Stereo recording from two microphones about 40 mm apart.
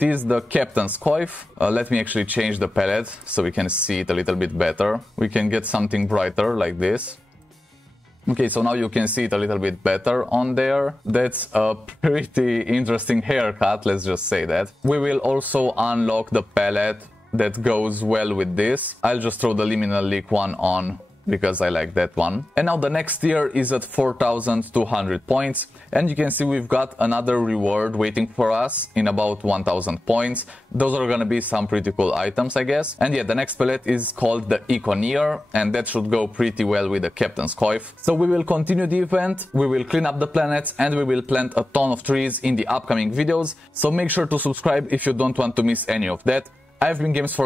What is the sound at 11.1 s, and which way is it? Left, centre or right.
Speech, right.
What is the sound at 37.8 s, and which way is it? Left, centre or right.
Speech, right.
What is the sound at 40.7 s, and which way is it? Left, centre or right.
Speech, right.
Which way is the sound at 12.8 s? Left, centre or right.
Right.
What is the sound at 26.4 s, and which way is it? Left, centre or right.
Speech, right.